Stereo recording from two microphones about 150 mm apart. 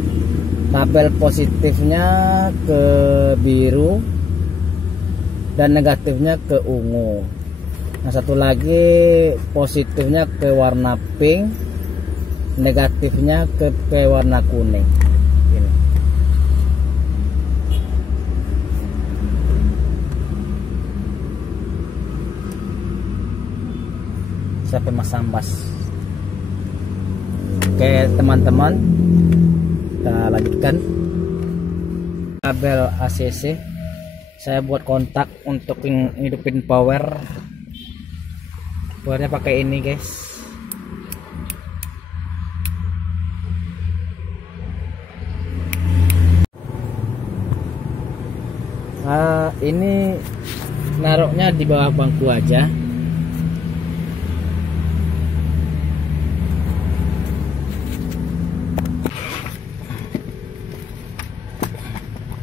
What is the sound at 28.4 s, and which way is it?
Speech, 25° right (ahead or behind).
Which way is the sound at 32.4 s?
15° right (ahead or behind).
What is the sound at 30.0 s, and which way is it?
Speech, 30° right (ahead or behind).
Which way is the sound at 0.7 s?
25° right (ahead or behind).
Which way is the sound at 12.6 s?
25° right (ahead or behind).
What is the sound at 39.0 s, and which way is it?
Speech, 10° right (ahead or behind).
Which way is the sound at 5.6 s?
25° right (ahead or behind).